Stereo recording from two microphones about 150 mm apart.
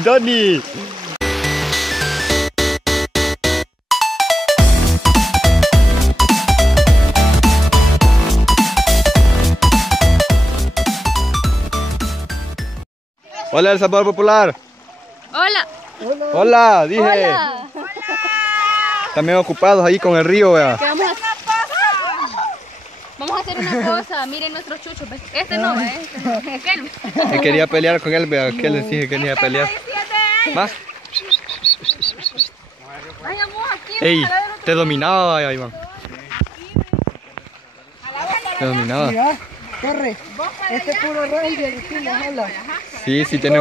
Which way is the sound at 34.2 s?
25° left (ahead or behind).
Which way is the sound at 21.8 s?
30° left (ahead or behind).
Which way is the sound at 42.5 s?
55° left (ahead or behind).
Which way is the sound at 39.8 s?
65° left (ahead or behind).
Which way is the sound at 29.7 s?
30° left (ahead or behind).